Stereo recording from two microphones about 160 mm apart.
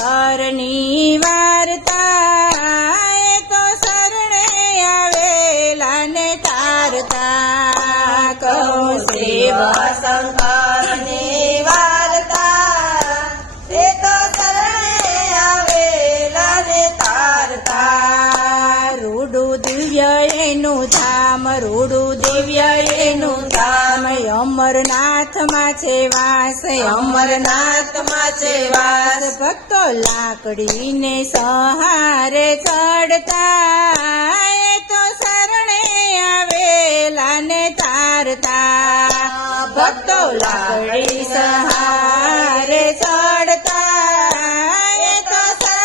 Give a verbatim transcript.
હરની વાર્તા એ તો શરણે આવેલા ને તારતા કહું શિવ શંકરની વાર્તા એ તો શરણે આવેલા ને તારતા રૂડું દિવ્ય એનું ધામ રૂડું દિવ્ય એનું ધામ અમરનાથમાં છે વાસ અમરનાથમાં છે વાસ ભક્તો લાકડીને સહારે ચડતા એ તો શરણે આવેલા ને તારતા ભક્તો લાકડી સહારે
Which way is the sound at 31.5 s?
40° left (ahead or behind).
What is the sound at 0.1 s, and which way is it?
Music, 40° left (ahead or behind).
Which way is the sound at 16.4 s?
5° right (ahead or behind).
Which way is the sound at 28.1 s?
Centre (ahead or behind).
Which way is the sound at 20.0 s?
40° left (ahead or behind).